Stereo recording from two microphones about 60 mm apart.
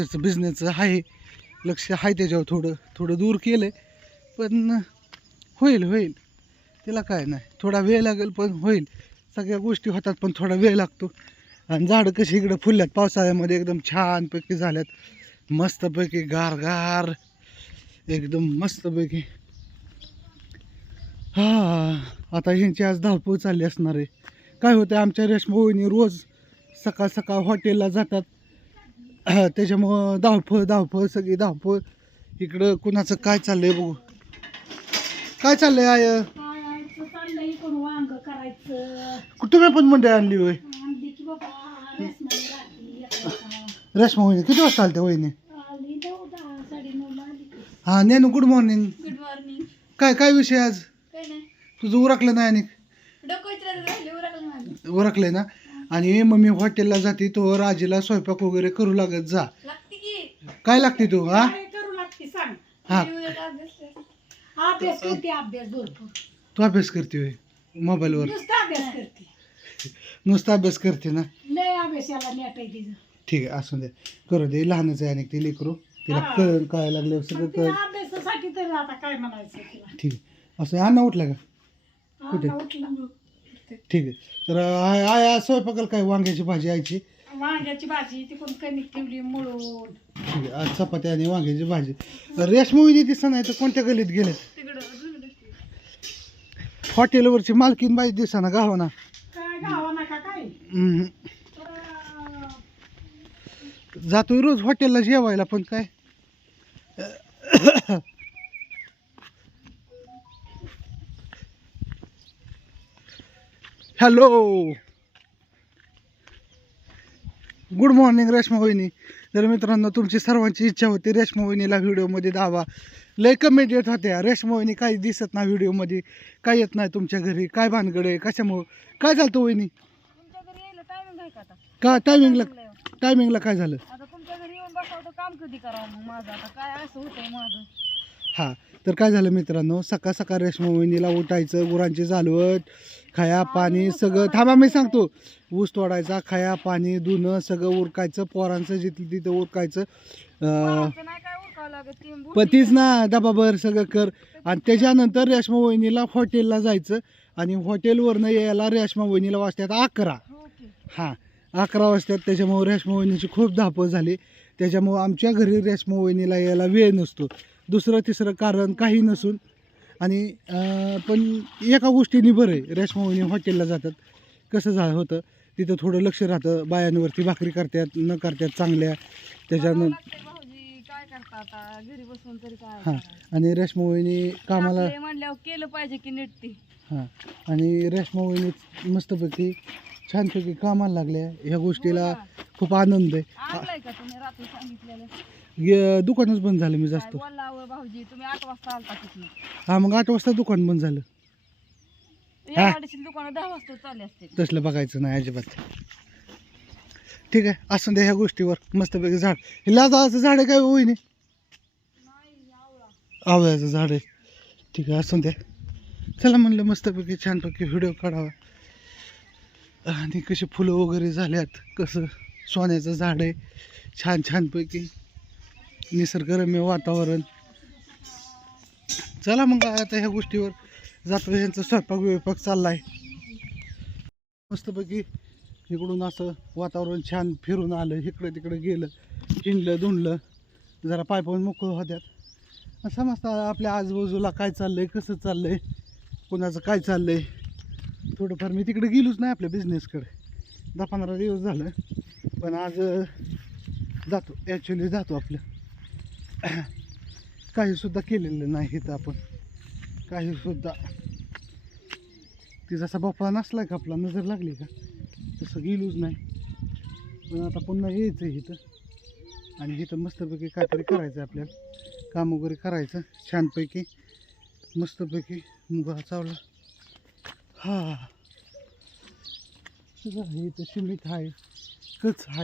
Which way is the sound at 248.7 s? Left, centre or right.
Centre.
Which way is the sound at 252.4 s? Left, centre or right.
Centre.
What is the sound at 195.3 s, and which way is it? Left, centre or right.
Speech, right.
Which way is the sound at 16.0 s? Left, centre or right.
Centre.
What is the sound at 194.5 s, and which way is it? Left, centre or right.
Speech, right.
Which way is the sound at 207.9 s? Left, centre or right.
Left.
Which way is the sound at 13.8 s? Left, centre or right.
Left.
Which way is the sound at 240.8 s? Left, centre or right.
Centre.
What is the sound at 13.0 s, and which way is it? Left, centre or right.
A man's voice, left.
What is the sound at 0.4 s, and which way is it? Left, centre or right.
Speech, right.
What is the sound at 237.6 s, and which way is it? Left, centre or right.
Speech, centre.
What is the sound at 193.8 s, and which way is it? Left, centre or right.
Speech, centre.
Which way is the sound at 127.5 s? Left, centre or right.
Left.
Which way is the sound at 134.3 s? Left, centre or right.
Right.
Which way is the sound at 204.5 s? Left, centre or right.
Centre.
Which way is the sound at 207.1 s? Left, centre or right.
Left.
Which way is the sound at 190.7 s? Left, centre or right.
Right.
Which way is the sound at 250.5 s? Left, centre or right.
Left.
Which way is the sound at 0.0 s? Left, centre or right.
Centre.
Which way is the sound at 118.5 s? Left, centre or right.
Left.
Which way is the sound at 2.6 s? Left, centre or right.
Right.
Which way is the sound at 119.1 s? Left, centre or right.
Left.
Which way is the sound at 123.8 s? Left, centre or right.
Left.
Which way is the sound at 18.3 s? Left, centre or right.
Centre.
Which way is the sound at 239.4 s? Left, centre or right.
Centre.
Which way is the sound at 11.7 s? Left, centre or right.
Left.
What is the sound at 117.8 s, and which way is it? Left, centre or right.
Speech, left.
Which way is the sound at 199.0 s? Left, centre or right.
Right.